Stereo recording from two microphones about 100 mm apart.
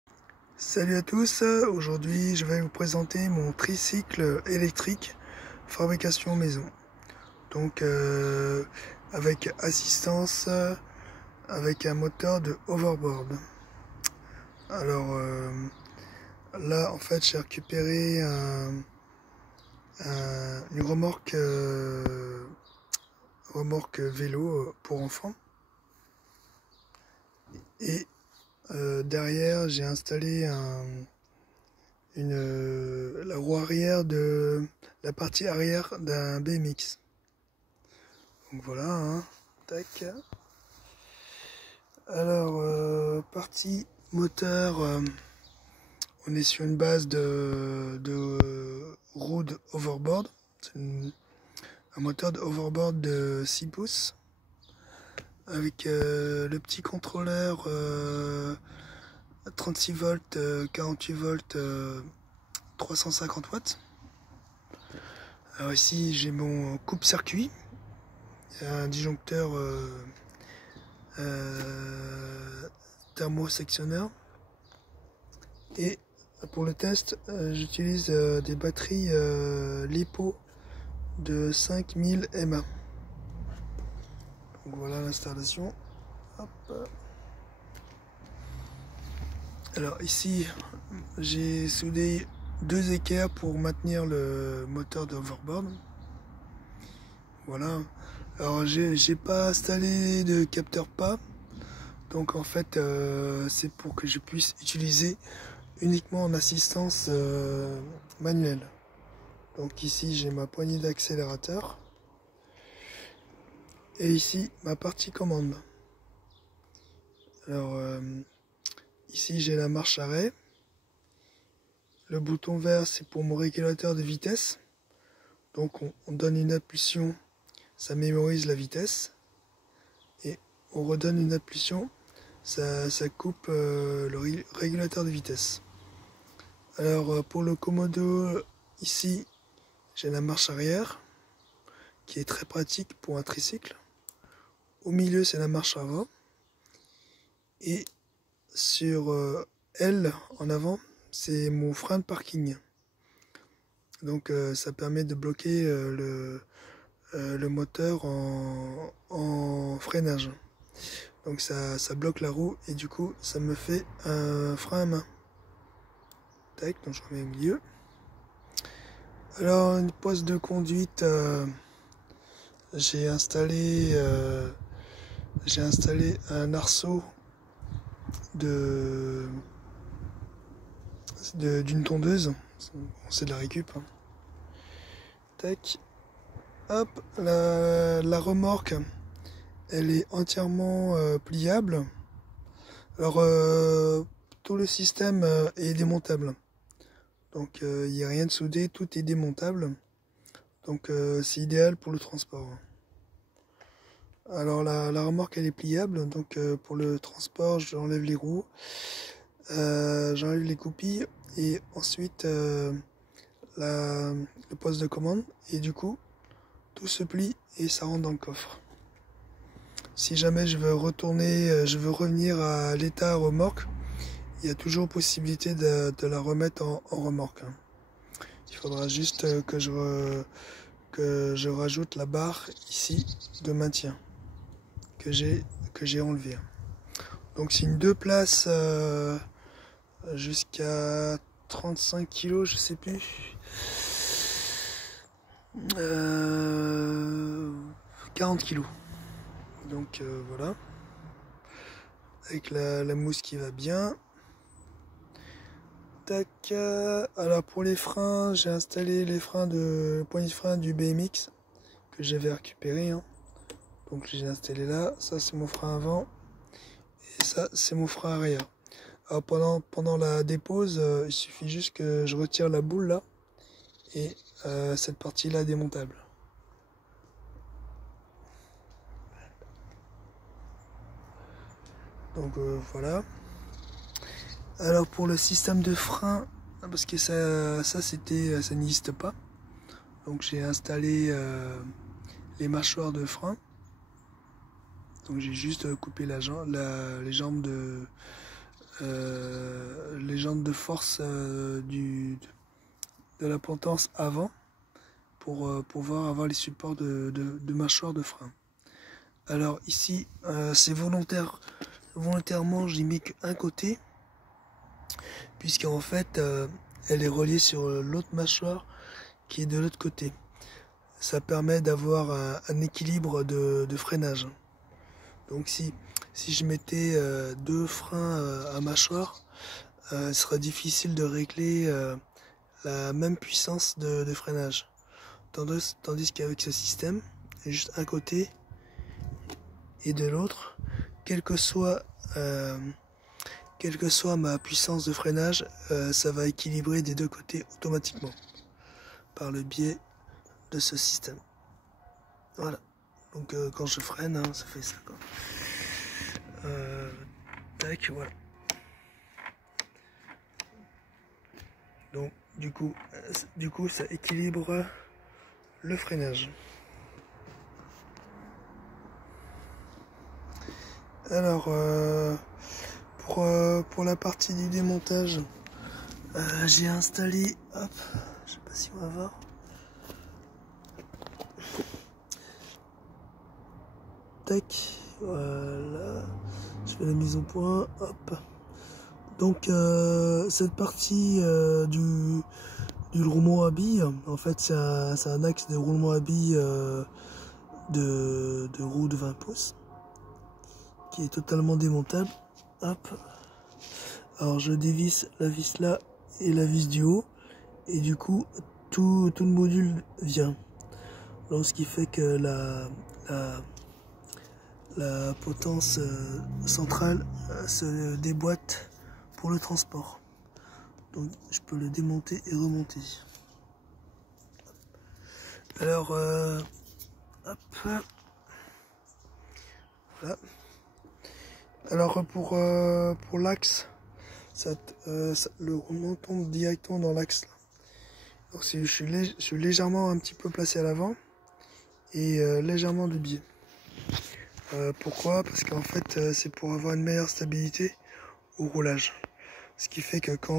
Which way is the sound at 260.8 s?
20° left (ahead or behind).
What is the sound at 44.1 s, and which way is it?
Speech, 25° left (ahead or behind).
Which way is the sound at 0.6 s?
10° left (ahead or behind).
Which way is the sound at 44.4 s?
15° left (ahead or behind).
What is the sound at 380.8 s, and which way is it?
Biting, 15° right (ahead or behind).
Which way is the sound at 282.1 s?
Centre (ahead or behind).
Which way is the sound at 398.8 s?
30° left (ahead or behind).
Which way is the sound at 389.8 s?
75° left (ahead or behind).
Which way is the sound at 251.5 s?
5° left (ahead or behind).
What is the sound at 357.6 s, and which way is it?
Speech, 20° left (ahead or behind).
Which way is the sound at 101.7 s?
25° right (ahead or behind).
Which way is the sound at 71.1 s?
5° left (ahead or behind).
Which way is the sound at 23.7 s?
5° left (ahead or behind).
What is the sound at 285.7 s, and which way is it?
Speech, 5° left (ahead or behind).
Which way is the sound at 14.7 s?
5° left (ahead or behind).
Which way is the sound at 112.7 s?
15° left (ahead or behind).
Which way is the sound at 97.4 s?
5° left (ahead or behind).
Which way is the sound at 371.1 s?
20° left (ahead or behind).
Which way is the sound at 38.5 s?
10° left (ahead or behind).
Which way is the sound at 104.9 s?
20° left (ahead or behind).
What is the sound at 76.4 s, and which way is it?
Speech, 15° left (ahead or behind).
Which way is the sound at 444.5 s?
5° left (ahead or behind).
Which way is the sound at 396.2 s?
30° left (ahead or behind).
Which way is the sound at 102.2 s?
15° right (ahead or behind).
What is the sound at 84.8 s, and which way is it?
Speech, 15° left (ahead or behind).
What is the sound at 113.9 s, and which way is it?
Speech, 15° left (ahead or behind).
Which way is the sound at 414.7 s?
30° left (ahead or behind).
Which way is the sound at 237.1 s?
10° left (ahead or behind).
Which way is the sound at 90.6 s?
25° left (ahead or behind).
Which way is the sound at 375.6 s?
40° left (ahead or behind).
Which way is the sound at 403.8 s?
20° left (ahead or behind).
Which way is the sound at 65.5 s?
15° left (ahead or behind).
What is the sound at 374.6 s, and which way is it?
Speech, 45° left (ahead or behind).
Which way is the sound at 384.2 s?
30° left (ahead or behind).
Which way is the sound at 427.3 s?
20° left (ahead or behind).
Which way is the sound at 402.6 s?
20° left (ahead or behind).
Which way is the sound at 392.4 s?
30° left (ahead or behind).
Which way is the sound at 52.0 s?
Centre (ahead or behind).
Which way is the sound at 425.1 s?
25° left (ahead or behind).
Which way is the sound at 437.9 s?
10° left (ahead or behind).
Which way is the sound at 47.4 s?
10° left (ahead or behind).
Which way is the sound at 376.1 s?
20° left (ahead or behind).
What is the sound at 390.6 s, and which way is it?
Speech, 30° left (ahead or behind).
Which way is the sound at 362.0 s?
30° left (ahead or behind).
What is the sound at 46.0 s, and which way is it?
Computer keyboard, 5° left (ahead or behind).